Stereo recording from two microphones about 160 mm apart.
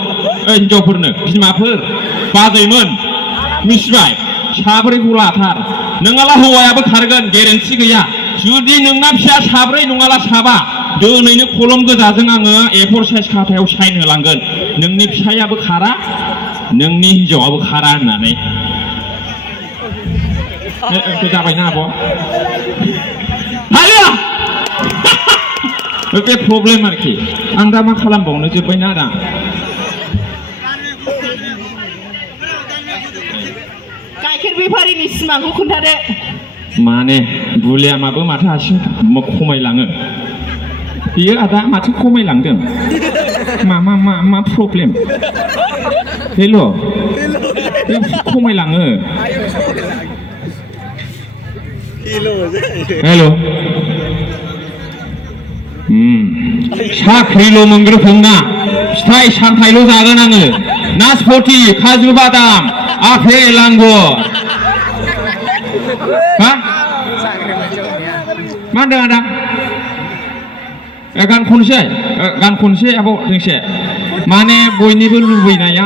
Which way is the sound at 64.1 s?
40° left (ahead or behind).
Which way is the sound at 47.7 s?
65° left (ahead or behind).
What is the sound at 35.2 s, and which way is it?
A man's voice, 15° left (ahead or behind).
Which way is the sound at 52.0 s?
70° left (ahead or behind).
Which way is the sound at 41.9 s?
40° left (ahead or behind).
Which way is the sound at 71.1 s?
35° left (ahead or behind).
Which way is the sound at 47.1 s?
75° left (ahead or behind).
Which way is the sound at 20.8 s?
20° left (ahead or behind).